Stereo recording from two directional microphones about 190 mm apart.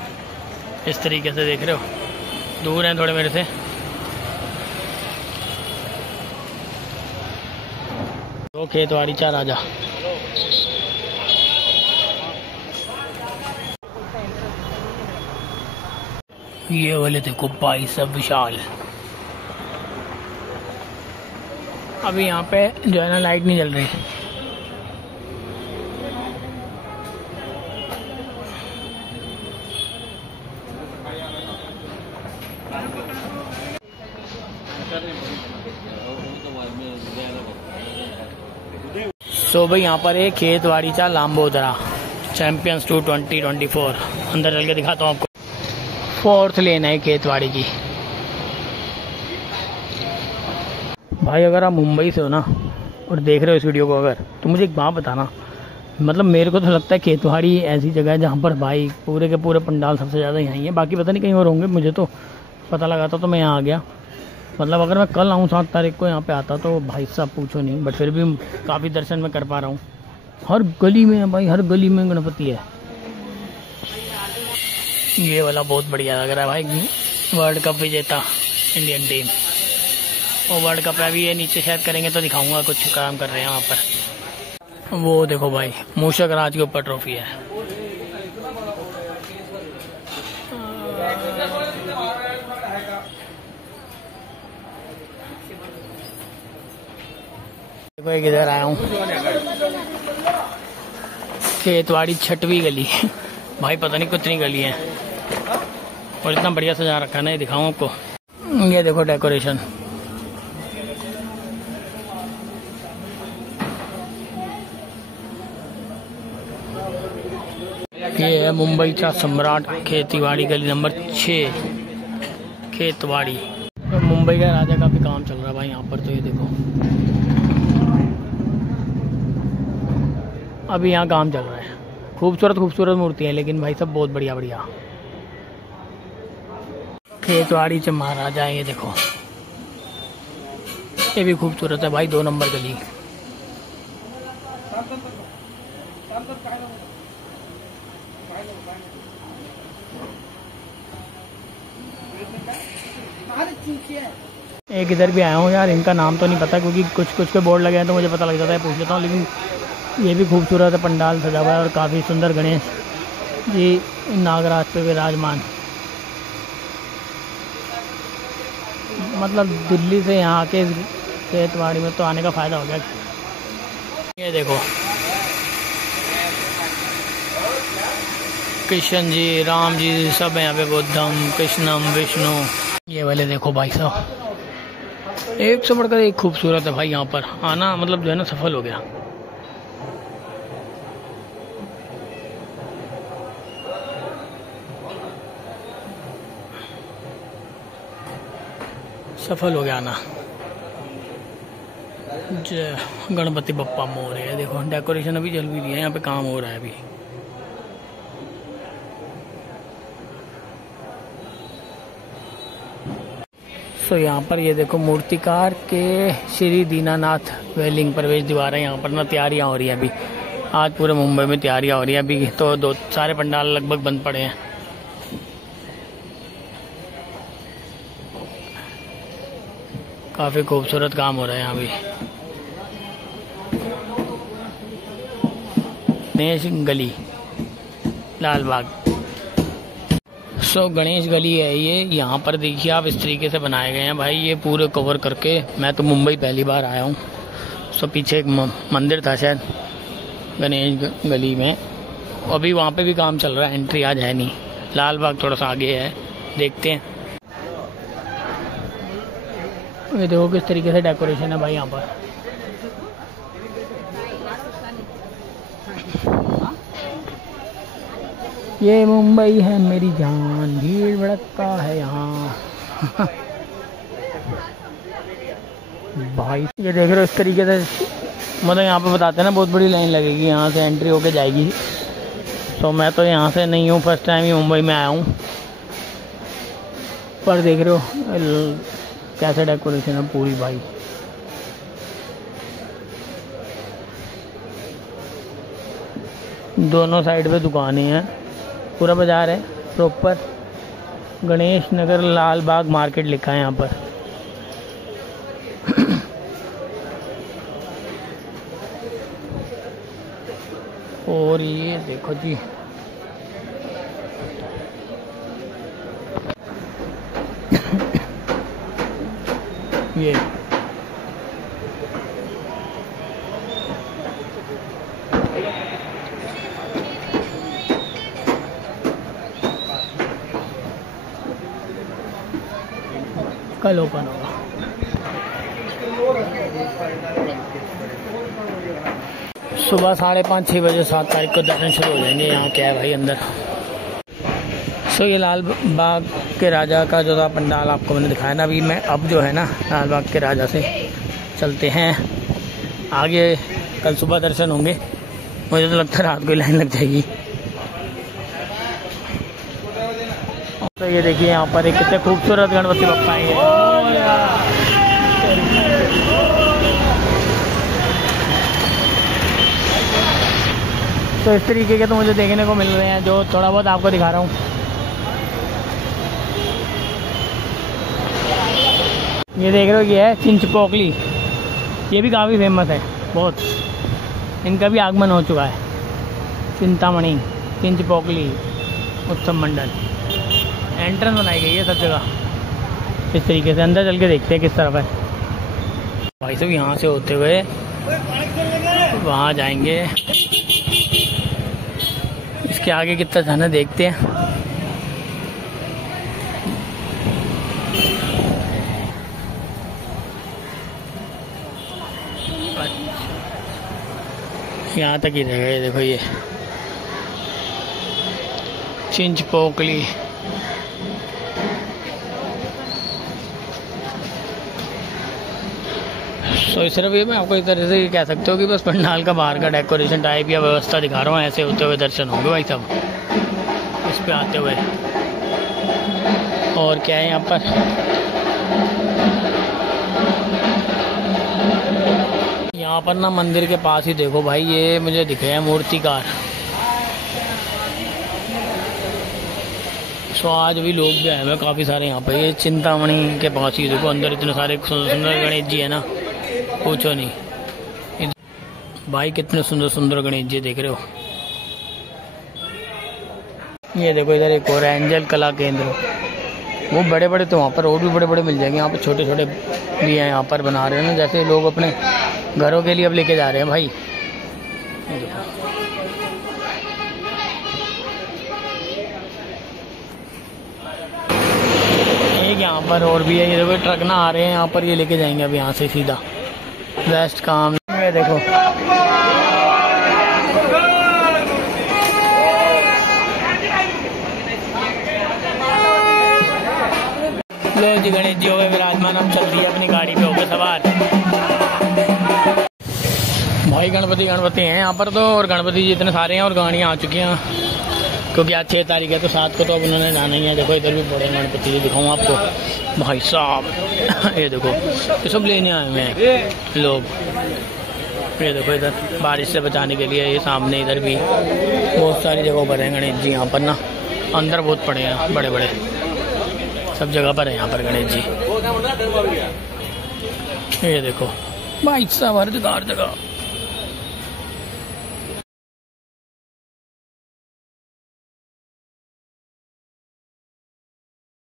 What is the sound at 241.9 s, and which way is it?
Speech, 15° left (ahead or behind).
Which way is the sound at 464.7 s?
10° right (ahead or behind).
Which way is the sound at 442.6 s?
35° left (ahead or behind).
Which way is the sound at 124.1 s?
10° right (ahead or behind).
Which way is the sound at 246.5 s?
30° left (ahead or behind).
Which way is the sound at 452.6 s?
15° right (ahead or behind).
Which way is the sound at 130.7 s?
5° right (ahead or behind).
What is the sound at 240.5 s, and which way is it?
Speech, 45° left (ahead or behind).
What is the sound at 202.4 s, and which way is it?
Speech, centre (ahead or behind).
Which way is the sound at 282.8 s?
5° left (ahead or behind).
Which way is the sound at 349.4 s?
5° right (ahead or behind).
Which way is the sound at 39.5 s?
15° left (ahead or behind).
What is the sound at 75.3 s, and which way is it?
Speech, 30° left (ahead or behind).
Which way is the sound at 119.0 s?
10° left (ahead or behind).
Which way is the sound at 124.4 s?
25° right (ahead or behind).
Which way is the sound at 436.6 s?
15° left (ahead or behind).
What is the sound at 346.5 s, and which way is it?
Speech, 20° left (ahead or behind).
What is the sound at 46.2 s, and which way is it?
Speech, 10° left (ahead or behind).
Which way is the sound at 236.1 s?
Centre (ahead or behind).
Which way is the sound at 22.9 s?
25° left (ahead or behind).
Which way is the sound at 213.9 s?
30° left (ahead or behind).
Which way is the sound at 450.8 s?
40° left (ahead or behind).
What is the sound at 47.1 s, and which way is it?
Speech, centre (ahead or behind).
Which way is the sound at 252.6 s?
15° left (ahead or behind).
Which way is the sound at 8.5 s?
35° left (ahead or behind).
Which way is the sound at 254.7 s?
5° right (ahead or behind).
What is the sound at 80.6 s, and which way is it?
Speech, centre (ahead or behind).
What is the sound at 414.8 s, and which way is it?
Speech, 45° left (ahead or behind).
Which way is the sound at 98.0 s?
15° left (ahead or behind).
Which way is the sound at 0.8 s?
Centre (ahead or behind).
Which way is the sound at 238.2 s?
Centre (ahead or behind).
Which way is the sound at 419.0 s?
Centre (ahead or behind).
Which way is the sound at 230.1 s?
5° left (ahead or behind).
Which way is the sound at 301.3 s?
20° left (ahead or behind).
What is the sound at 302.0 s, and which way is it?
A man's voice, centre (ahead or behind).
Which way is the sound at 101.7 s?
10° left (ahead or behind).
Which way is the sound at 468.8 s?
40° left (ahead or behind).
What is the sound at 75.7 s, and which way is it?
Speech, 15° left (ahead or behind).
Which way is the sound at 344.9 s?
40° left (ahead or behind).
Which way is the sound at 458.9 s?
15° left (ahead or behind).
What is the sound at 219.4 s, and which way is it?
A woman's voice, 25° left (ahead or behind).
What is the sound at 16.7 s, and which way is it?
Speech, 10° left (ahead or behind).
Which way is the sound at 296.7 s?
25° left (ahead or behind).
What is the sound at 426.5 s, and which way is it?
Speech, 25° left (ahead or behind).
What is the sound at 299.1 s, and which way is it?
Speech, 5° left (ahead or behind).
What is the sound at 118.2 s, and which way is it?
Mantra, 25° left (ahead or behind).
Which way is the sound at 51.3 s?
25° left (ahead or behind).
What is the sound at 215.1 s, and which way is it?
Speech, 15° left (ahead or behind).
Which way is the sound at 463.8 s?
30° left (ahead or behind).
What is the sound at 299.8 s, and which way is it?
A man's voice, 20° left (ahead or behind).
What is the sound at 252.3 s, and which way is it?
Speech, centre (ahead or behind).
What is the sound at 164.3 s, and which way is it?
Speech, 5° right (ahead or behind).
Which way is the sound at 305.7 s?
15° right (ahead or behind).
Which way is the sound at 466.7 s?
10° left (ahead or behind).